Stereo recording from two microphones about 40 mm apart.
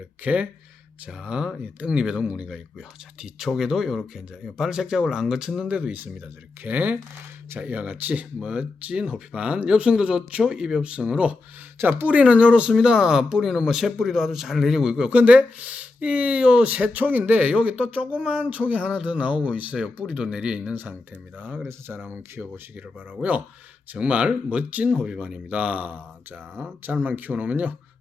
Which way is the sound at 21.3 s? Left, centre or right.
Right.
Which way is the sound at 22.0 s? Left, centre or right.
Right.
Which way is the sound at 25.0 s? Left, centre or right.
Centre.